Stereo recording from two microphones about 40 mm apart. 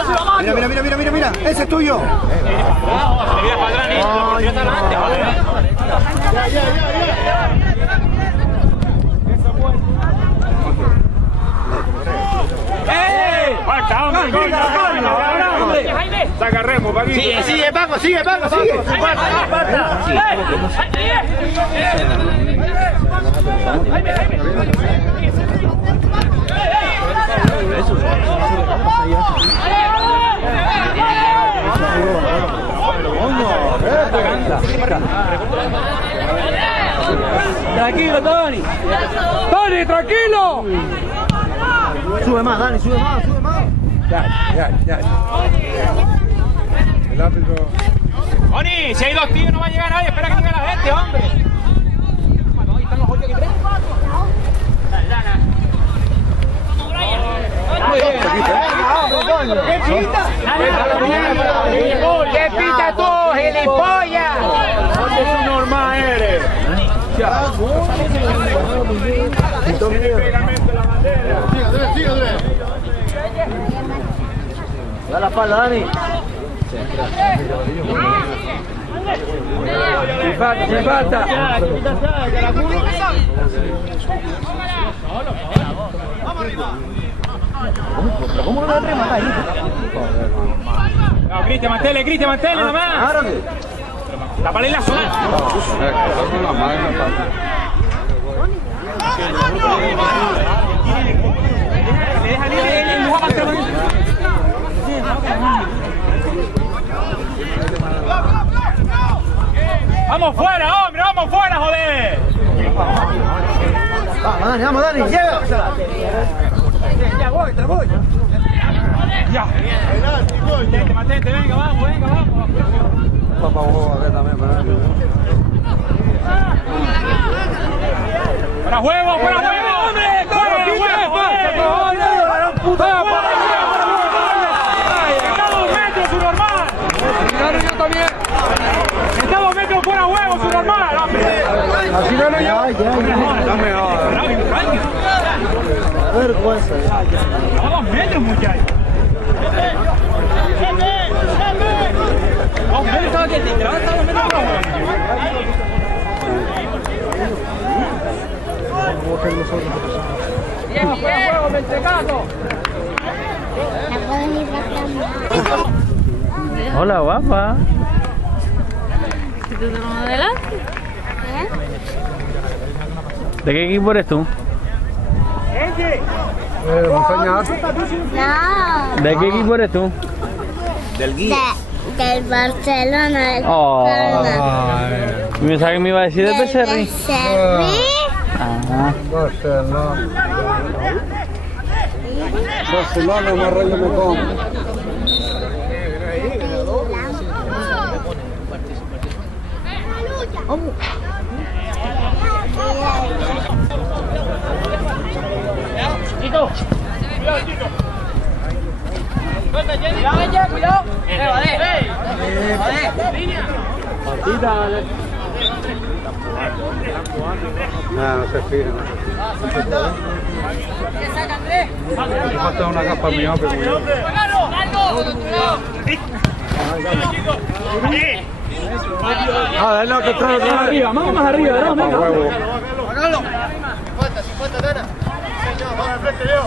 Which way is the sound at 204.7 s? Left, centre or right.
Right.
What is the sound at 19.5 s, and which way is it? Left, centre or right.
Speech, right.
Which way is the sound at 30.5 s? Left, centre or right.
Centre.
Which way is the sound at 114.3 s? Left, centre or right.
Right.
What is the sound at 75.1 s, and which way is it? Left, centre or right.
Speech, right.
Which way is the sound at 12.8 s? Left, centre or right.
Right.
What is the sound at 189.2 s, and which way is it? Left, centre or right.
Speech, left.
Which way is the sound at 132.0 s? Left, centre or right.
Right.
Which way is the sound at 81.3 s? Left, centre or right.
Right.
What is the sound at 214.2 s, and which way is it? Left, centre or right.
Speech, right.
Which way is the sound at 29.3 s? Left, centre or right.
Left.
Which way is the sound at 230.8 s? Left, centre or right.
Right.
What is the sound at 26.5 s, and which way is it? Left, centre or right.
Run, right.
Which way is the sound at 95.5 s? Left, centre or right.
Right.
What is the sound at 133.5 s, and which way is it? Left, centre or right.
Run, right.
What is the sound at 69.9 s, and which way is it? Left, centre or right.
Speech, right.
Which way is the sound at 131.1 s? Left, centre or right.
Right.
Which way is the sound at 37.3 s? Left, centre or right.
Right.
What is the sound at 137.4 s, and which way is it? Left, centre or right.
Run, right.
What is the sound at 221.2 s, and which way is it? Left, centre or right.
Speech, right.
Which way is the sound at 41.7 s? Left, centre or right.
Right.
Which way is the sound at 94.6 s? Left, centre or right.
Right.